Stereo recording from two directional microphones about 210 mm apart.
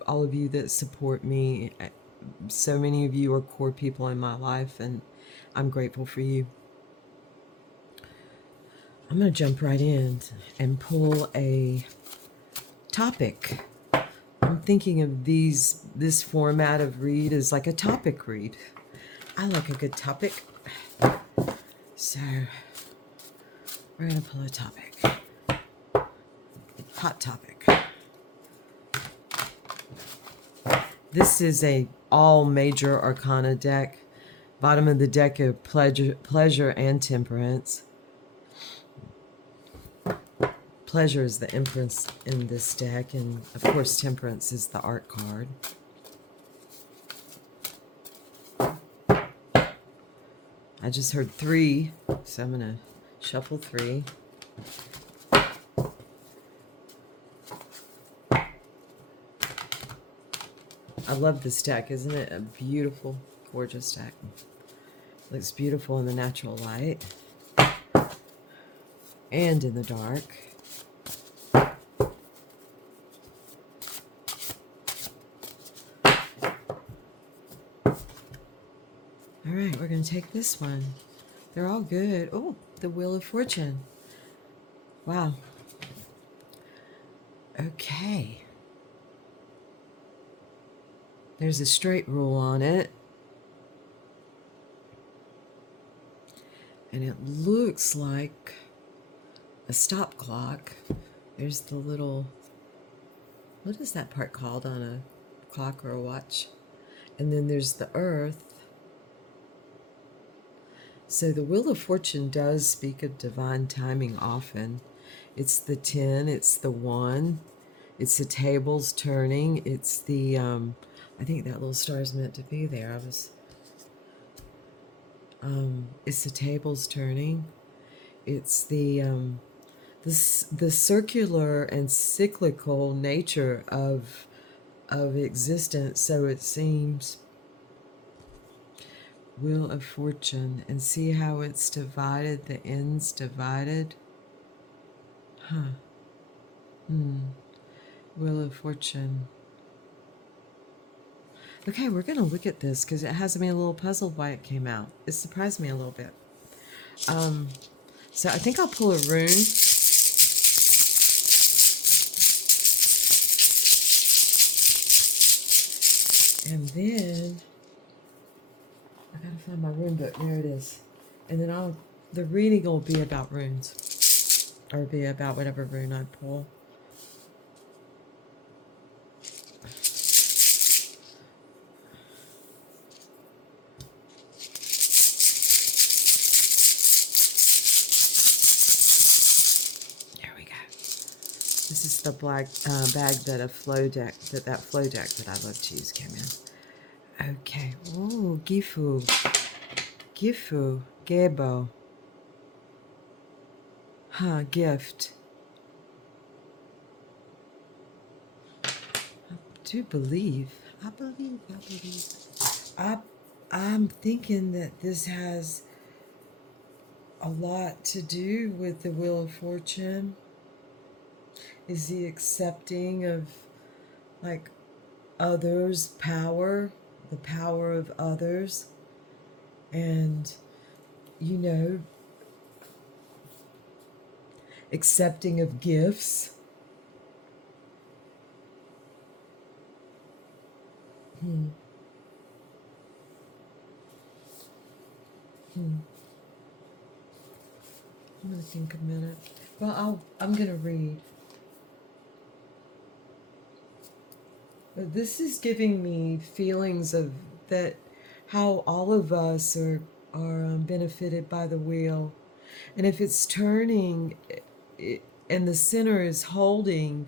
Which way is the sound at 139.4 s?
50° left (ahead or behind).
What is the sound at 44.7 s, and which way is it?
Speech, 55° left (ahead or behind).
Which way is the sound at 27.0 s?
50° left (ahead or behind).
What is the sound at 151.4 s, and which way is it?
Speech, 55° left (ahead or behind).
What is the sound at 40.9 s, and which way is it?
Speech, 50° left (ahead or behind).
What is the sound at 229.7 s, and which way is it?
Speech, 50° left (ahead or behind).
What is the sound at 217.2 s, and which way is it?
Speech, 50° left (ahead or behind).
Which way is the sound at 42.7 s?
50° left (ahead or behind).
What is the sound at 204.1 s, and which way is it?
Speech, 55° left (ahead or behind).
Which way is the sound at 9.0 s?
50° left (ahead or behind).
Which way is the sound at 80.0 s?
50° left (ahead or behind).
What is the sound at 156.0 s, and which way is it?
Speech, 50° left (ahead or behind).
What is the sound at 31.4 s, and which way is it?
Speech, 50° left (ahead or behind).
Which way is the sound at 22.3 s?
55° left (ahead or behind).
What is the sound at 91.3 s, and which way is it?
Speech, 50° left (ahead or behind).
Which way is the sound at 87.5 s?
55° left (ahead or behind).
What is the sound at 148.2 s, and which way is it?
Speech, 50° left (ahead or behind).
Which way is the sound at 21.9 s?
50° left (ahead or behind).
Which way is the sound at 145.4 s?
50° left (ahead or behind).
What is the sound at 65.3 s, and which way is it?
Speech, 50° left (ahead or behind).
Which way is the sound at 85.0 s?
50° left (ahead or behind).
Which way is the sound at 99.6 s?
50° left (ahead or behind).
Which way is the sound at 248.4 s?
40° left (ahead or behind).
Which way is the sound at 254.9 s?
45° left (ahead or behind).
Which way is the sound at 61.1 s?
50° left (ahead or behind).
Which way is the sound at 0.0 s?
50° left (ahead or behind).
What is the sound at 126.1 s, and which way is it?
Speech, 50° left (ahead or behind).